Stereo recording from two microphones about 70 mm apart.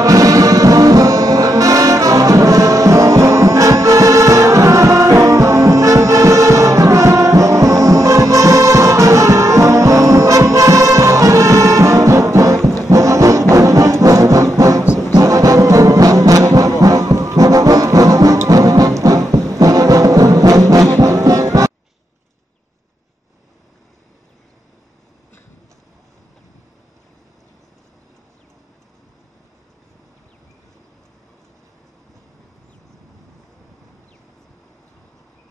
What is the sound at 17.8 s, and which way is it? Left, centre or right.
Music, right.